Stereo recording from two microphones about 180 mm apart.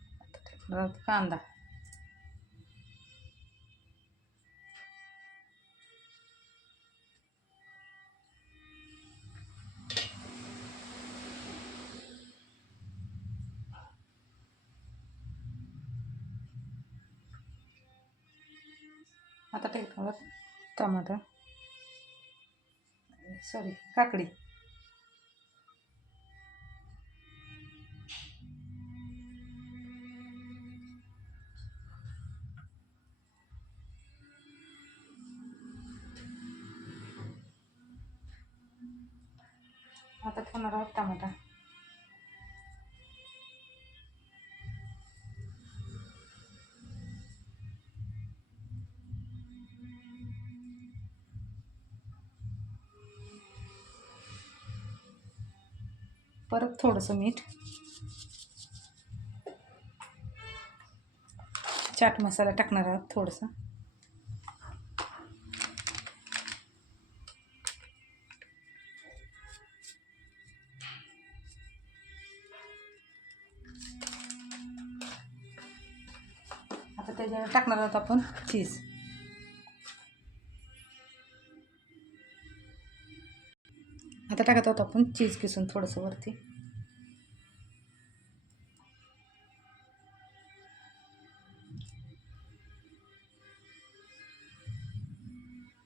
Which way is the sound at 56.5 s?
30° right (ahead or behind).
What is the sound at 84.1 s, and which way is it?
Speech, 50° right (ahead or behind).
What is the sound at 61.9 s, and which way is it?
Speech, 40° right (ahead or behind).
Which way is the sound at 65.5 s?
20° right (ahead or behind).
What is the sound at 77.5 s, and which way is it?
A woman's voice, 25° right (ahead or behind).